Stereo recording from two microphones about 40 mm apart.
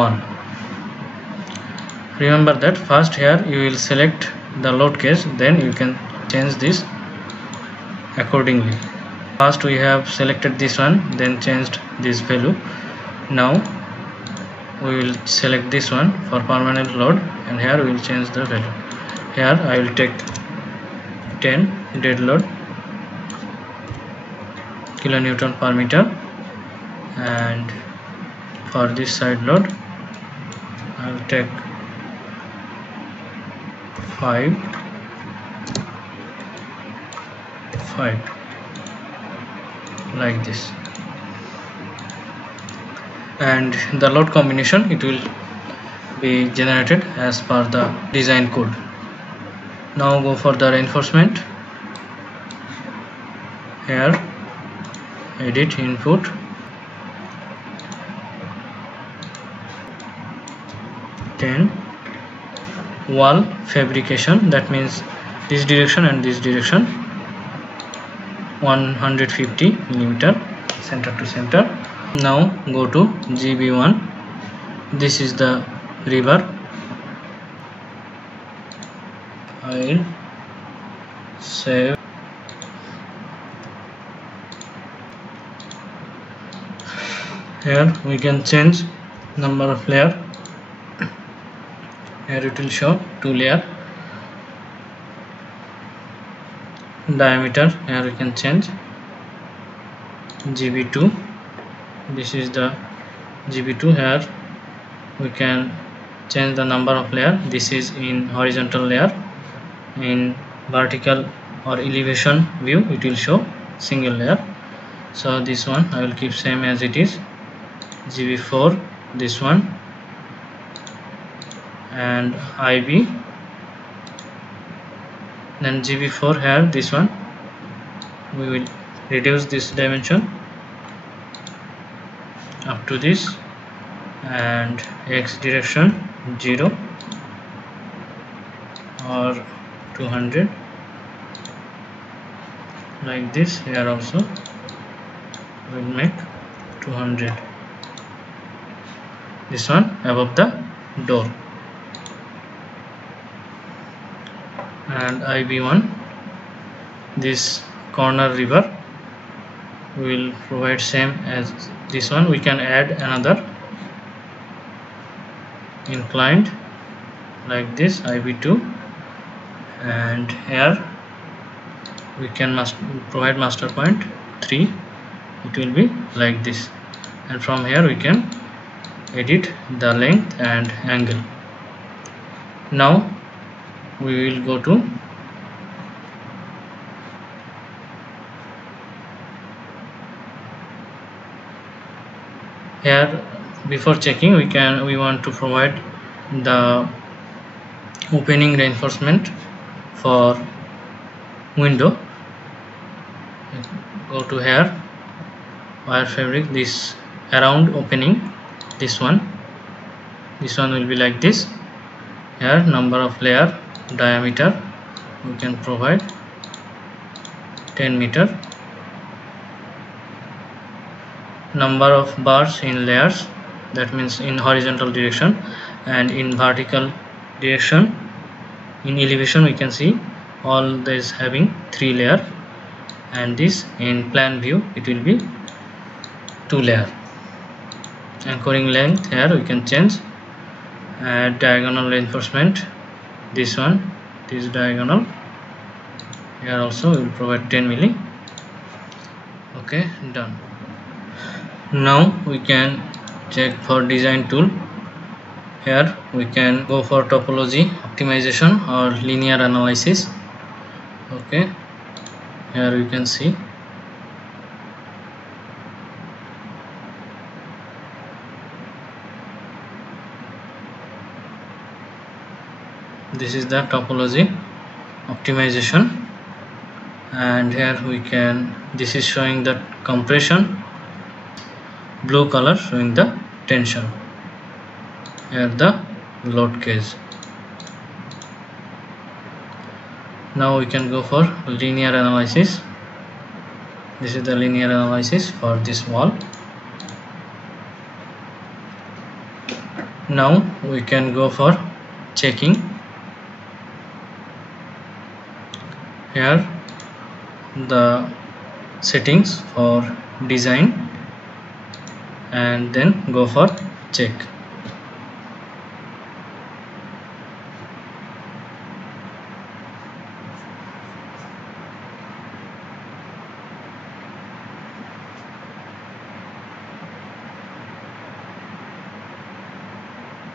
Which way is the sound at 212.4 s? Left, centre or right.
Centre.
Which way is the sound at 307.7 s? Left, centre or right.
Centre.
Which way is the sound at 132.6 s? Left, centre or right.
Centre.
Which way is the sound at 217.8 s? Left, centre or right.
Centre.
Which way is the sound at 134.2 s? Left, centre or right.
Centre.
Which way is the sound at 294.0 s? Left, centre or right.
Centre.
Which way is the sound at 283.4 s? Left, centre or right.
Centre.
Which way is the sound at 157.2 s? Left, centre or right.
Centre.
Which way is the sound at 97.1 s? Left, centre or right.
Centre.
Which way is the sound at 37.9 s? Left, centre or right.
Centre.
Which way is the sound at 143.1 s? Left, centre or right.
Centre.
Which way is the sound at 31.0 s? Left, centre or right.
Centre.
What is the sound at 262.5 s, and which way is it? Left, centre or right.
Speech, centre.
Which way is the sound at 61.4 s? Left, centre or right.
Centre.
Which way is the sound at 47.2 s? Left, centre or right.
Centre.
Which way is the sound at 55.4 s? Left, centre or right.
Centre.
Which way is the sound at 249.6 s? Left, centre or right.
Centre.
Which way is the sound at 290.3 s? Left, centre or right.
Centre.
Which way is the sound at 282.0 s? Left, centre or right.
Centre.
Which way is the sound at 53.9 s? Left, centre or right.
Centre.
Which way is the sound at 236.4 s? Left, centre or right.
Centre.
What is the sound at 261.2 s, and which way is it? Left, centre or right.
Speech, centre.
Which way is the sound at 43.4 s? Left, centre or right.
Centre.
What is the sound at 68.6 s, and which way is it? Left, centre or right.
Speech, centre.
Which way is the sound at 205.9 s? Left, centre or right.
Centre.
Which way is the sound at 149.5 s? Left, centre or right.
Centre.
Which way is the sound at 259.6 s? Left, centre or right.
Centre.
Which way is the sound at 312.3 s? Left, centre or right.
Centre.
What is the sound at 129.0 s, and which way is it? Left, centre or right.
Speech, centre.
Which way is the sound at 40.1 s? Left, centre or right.
Centre.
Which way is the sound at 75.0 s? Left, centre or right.
Centre.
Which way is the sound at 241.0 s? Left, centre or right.
Centre.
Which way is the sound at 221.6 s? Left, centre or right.
Centre.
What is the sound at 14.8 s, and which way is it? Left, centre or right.
Speech, centre.